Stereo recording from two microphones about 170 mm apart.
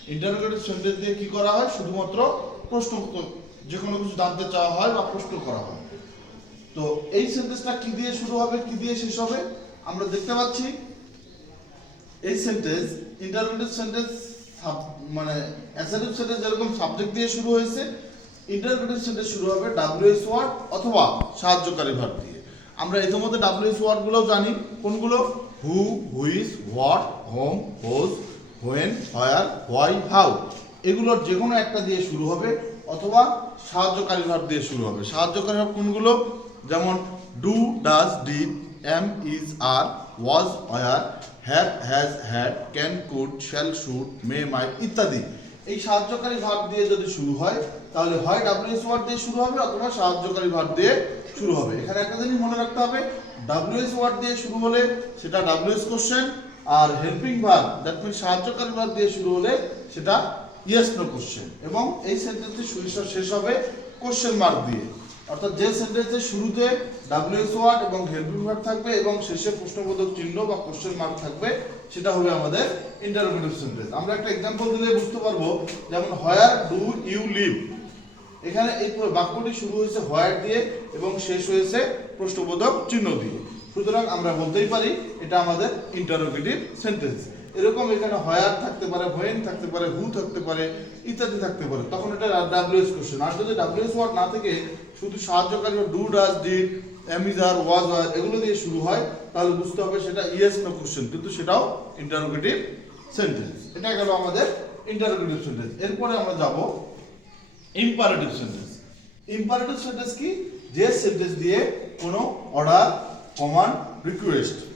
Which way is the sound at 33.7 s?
10° left (ahead or behind).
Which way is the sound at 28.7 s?
25° left (ahead or behind).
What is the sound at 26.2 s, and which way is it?
Speech, 25° left (ahead or behind).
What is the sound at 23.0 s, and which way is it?
A man's voice, 15° left (ahead or behind).